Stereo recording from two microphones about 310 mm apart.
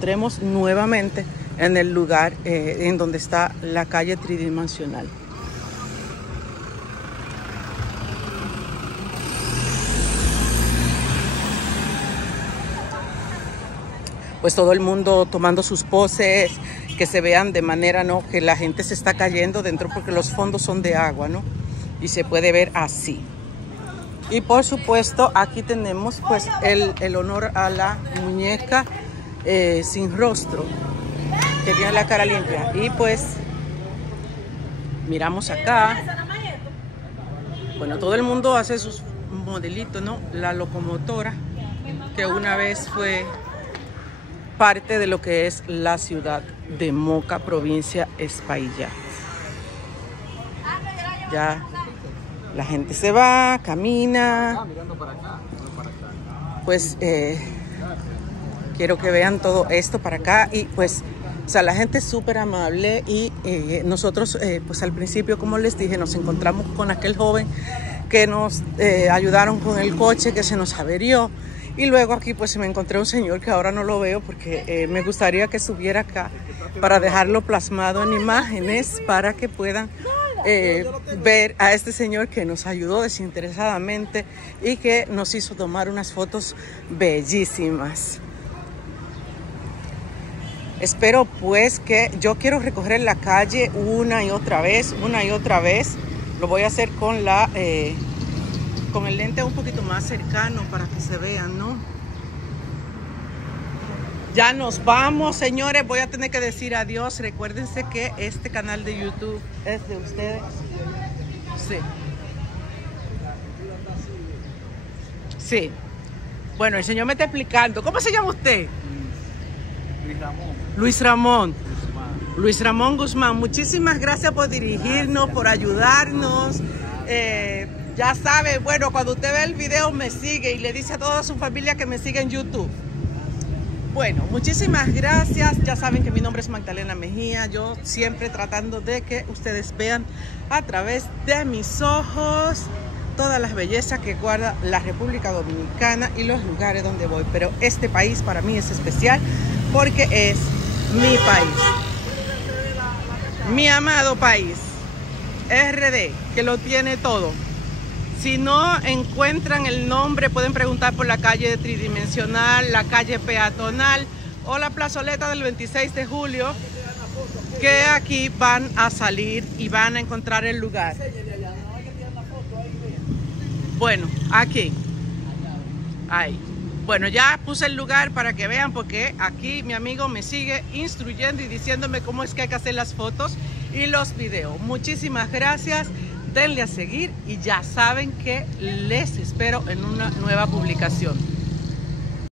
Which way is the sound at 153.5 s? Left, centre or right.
Centre.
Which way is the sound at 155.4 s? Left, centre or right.
Centre.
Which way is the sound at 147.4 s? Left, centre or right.
Centre.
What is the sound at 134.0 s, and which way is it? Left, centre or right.
A man's voice, centre.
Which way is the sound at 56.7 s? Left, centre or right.
Centre.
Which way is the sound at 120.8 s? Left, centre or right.
Centre.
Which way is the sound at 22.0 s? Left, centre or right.
Centre.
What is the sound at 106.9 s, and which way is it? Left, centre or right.
Speech, centre.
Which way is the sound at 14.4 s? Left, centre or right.
Centre.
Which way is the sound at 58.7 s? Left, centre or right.
Centre.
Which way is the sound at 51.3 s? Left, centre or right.
Centre.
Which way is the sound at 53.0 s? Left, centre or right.
Centre.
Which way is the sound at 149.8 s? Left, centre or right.
Centre.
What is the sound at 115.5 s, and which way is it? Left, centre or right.
Speech, centre.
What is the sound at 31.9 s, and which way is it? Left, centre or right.
Speech, centre.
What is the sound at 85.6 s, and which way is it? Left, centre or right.
Speech, centre.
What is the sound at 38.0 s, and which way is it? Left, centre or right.
Speech, centre.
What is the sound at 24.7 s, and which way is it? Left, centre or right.
Speech, centre.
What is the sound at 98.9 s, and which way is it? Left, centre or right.
Speech, centre.